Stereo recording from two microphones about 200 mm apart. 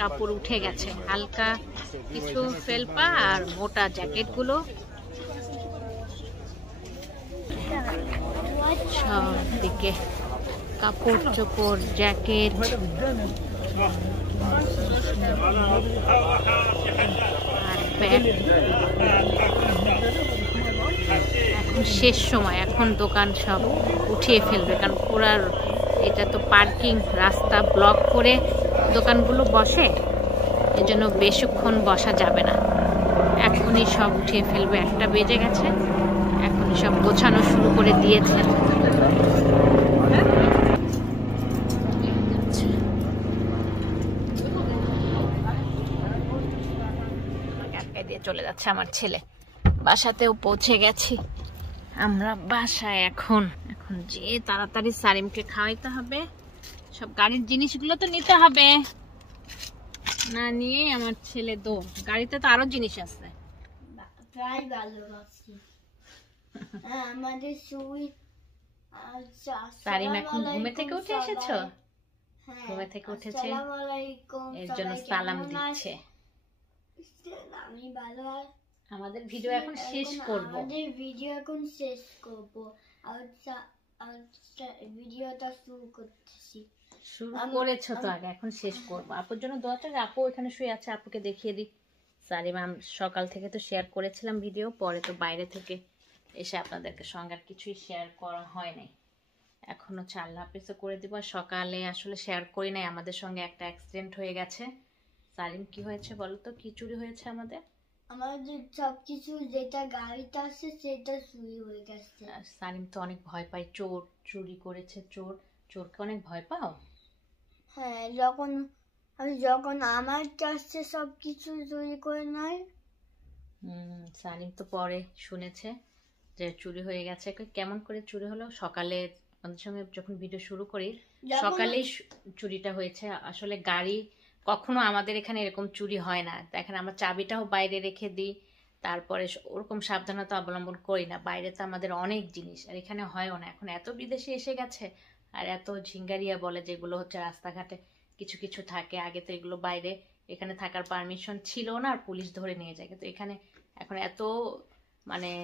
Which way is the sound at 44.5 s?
20° right (ahead or behind).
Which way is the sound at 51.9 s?
10° right (ahead or behind).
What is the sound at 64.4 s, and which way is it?
A woman's voice, 30° left (ahead or behind).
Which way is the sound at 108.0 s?
20° left (ahead or behind).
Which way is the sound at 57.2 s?
20° left (ahead or behind).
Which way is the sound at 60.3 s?
5° left (ahead or behind).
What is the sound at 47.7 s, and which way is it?
Speech, 10° right (ahead or behind).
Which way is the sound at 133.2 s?
5° left (ahead or behind).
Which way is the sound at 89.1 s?
10° right (ahead or behind).